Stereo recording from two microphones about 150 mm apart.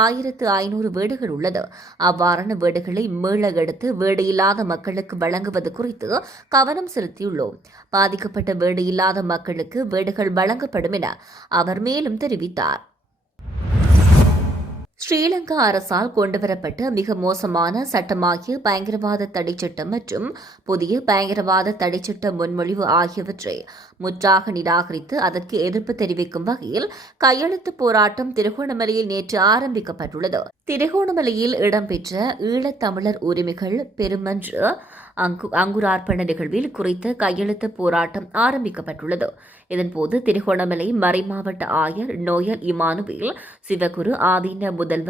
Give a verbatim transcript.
ஆயிரத்து ஐநூறு வீடுகள் உள்ளது. அவ்வாறான வீடுகளை மீள எடுத்து வீடு இல்லாத மக்களுக்கு வழங்குவது குறித்து கவனம் செலுத்தியுள்ளோம். பாதிக்கப்பட்ட வீடு இல்லாத மக்களுக்கு வீடுகள் வழங்கப்படும் என அவர் மேலும் தெரிவித்தார். ஸ்ரீலங்கா அரசால் கொண்டுவரப்பட்ட மிக மோசமான சட்டமாகிய பயங்கரவாத தடைச்சட்டம் மற்றும் புதிய பயங்கரவாத தடைச்சட்ட முன்மொழிவு ஆகியவற்றை முற்றாக நிராகரித்து அதற்கு எதிர்ப்பு தெரிவிக்கும் வகையில் கையெழுத்து போராட்டம் திருகோணமலையில் நேற்று ஆரம்பிக்கப்பட்டுள்ளது. திருகோணமலையில் இடம்பெற்ற ஈழத்தமிழர் உரிமைகள் பெருமன்று அங்கு அங்குரார்ப்பண நிகழ்வில் குறித்த கையெழுத்து போராட்டம் ஆரம்பிக்கப்பட்டுள்ளது. இதன்போது திருகோணமலை மறைமாவட்ட ஆயர் நோயல் இமானுவேல் சிவகுரு ஆதீன முதல்வர்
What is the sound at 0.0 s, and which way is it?
A woman's voice, 20° right (ahead or behind).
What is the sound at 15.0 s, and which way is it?
A woman's voice, 20° right (ahead or behind).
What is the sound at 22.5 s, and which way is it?
A woman's voice, 20° right (ahead or behind).